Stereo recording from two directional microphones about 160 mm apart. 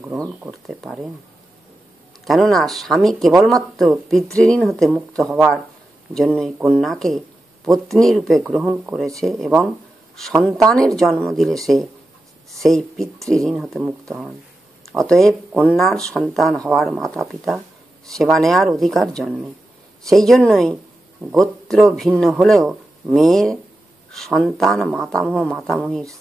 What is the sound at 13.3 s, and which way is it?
Speech, 5° left (ahead or behind).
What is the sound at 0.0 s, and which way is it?
Speech, 5° right (ahead or behind).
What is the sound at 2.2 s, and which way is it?
Speech, centre (ahead or behind).